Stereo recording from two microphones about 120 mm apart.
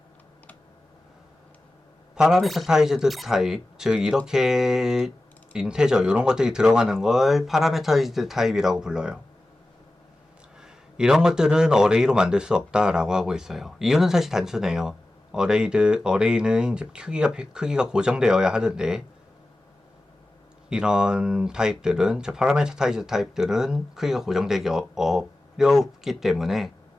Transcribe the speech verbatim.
파라메터타이즈드 타입, 즉 이렇게 인테저 이런 것들이 들어가는 걸 파라메터타이즈드 타입이라고 불러요. 이런 것들은 어레이로 만들 수 없다라고 하고 있어요. 이유는 사실 단순해요. 어레이드, 어레이는 이제 크기가, 크기가 고정되어야 하는데, 이런 타입들은, 저 파라메터타이즈드 타입들은 크기가 고정되기 어, 어렵기 때문에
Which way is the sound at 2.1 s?
5° right (ahead or behind).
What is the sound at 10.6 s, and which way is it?
Speech, 5° right (ahead or behind).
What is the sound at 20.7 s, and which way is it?
Speech, 5° right (ahead or behind).